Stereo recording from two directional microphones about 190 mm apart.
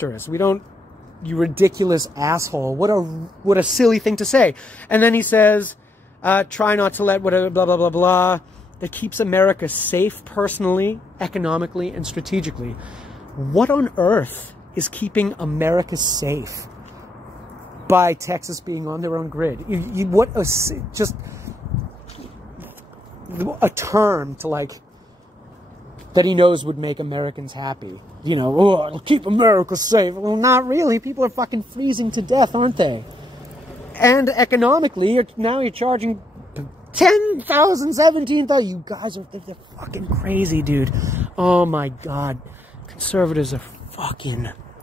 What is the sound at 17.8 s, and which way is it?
Speech, 15° right (ahead or behind).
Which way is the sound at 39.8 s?
15° right (ahead or behind).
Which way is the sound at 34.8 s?
25° right (ahead or behind).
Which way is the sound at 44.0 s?
30° left (ahead or behind).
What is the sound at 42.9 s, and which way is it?
Speech, 5° left (ahead or behind).